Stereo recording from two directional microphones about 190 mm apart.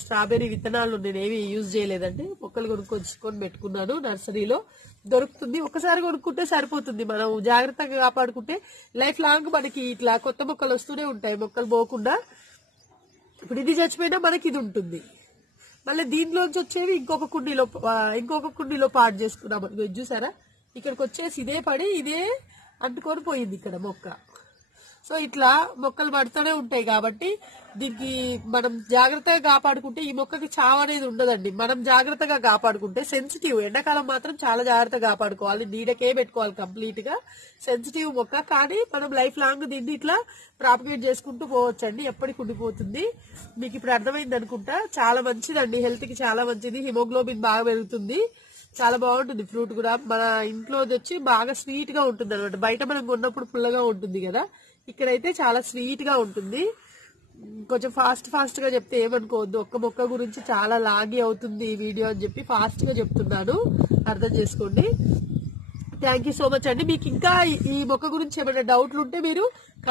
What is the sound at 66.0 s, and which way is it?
Speech, 10° right (ahead or behind).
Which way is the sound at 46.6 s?
15° right (ahead or behind).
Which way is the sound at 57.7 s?
20° right (ahead or behind).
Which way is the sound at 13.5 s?
10° right (ahead or behind).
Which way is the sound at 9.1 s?
25° right (ahead or behind).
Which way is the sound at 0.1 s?
15° right (ahead or behind).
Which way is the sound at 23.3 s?
15° right (ahead or behind).